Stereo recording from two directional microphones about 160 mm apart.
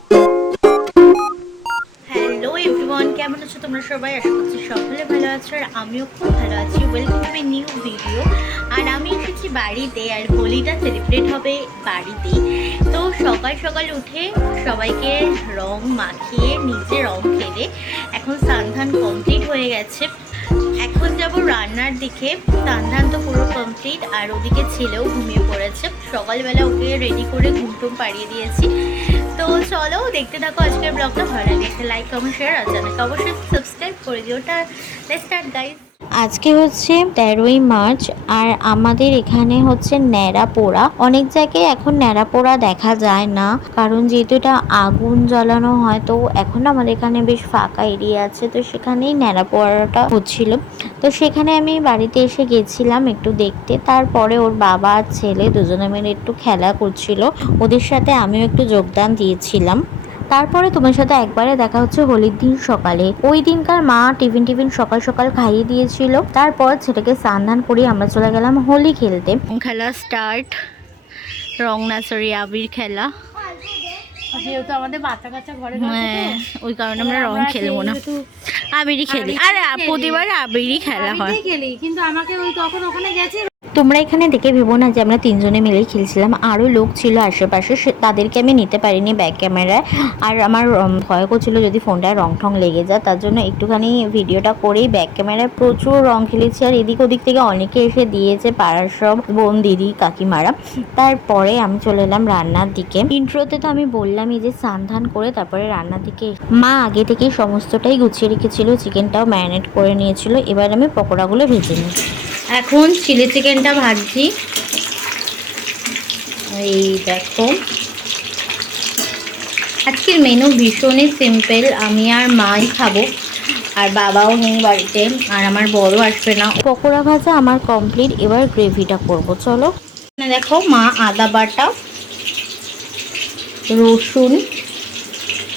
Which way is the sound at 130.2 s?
Centre (ahead or behind).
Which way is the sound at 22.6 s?
Centre (ahead or behind).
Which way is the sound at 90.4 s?
25° left (ahead or behind).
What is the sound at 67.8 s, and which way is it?
A woman's voice, 15° left (ahead or behind).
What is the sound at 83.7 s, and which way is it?
A woman's voice, 40° left (ahead or behind).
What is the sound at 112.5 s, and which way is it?
Speech, centre (ahead or behind).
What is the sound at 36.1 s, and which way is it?
A woman's voice, 40° left (ahead or behind).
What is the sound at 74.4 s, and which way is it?
A woman's voice, 10° right (ahead or behind).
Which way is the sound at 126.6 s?
25° left (ahead or behind).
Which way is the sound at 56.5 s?
25° left (ahead or behind).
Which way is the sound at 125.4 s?
Centre (ahead or behind).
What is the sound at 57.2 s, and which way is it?
A woman's voice, 35° left (ahead or behind).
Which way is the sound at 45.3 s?
20° left (ahead or behind).